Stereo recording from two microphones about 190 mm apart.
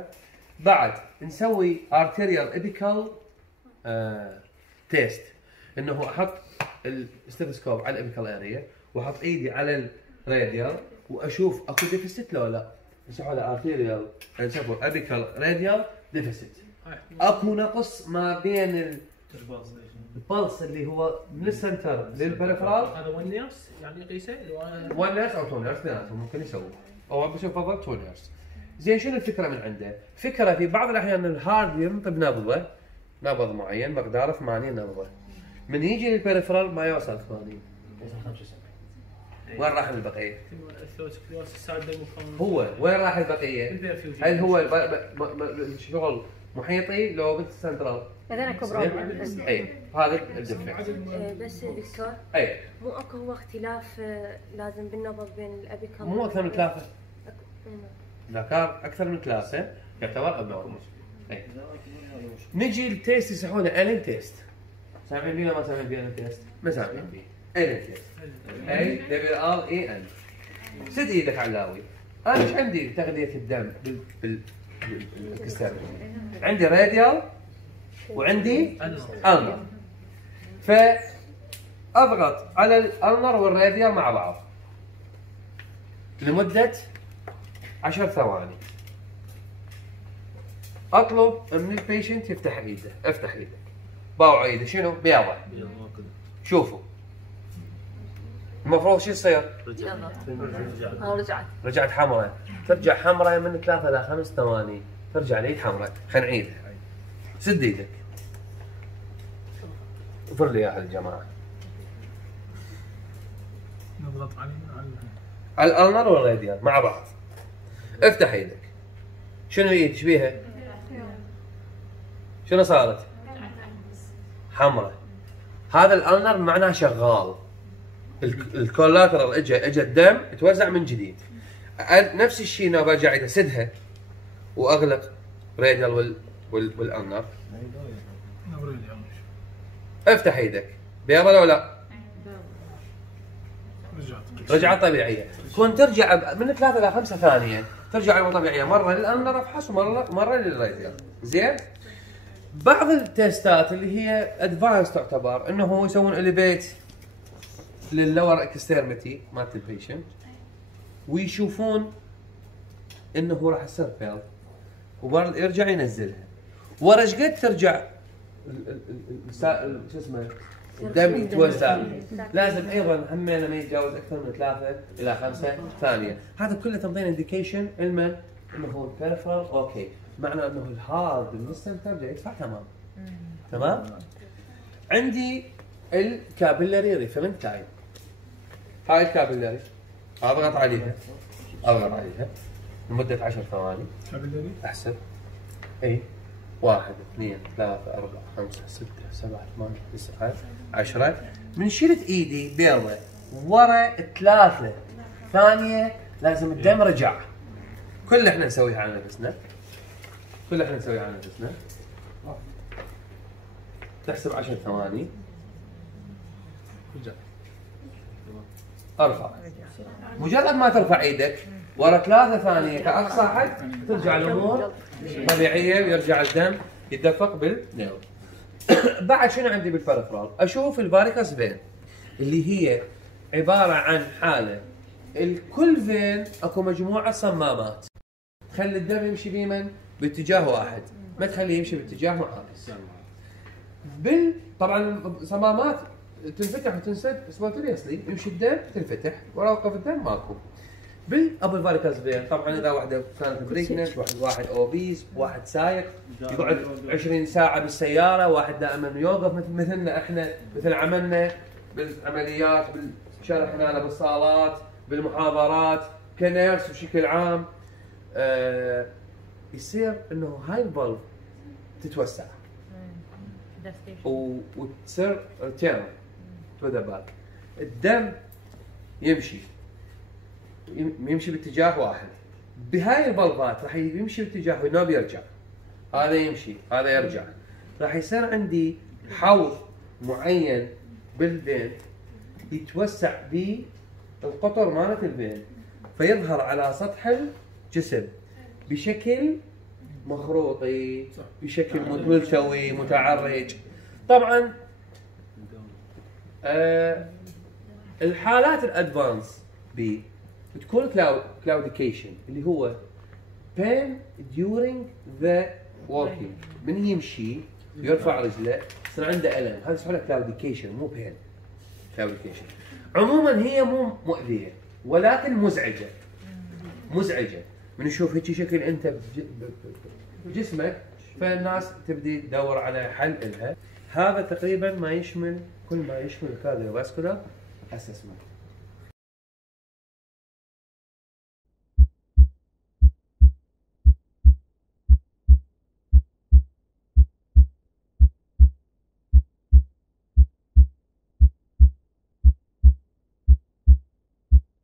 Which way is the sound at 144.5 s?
10° right (ahead or behind).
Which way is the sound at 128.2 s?
5° right (ahead or behind).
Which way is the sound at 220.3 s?
15° right (ahead or behind).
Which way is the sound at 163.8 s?
20° right (ahead or behind).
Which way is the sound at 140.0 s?
5° right (ahead or behind).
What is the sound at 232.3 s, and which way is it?
Speech, 30° right (ahead or behind).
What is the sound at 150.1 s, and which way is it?
Speech, 10° right (ahead or behind).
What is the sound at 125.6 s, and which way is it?
Speech, 5° right (ahead or behind).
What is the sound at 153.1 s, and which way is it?
Speech, 20° right (ahead or behind).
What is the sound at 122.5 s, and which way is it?
Speech, 10° right (ahead or behind).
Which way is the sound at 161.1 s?
20° right (ahead or behind).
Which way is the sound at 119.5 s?
10° right (ahead or behind).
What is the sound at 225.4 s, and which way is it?
Speech, 10° right (ahead or behind).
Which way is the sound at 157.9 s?
20° right (ahead or behind).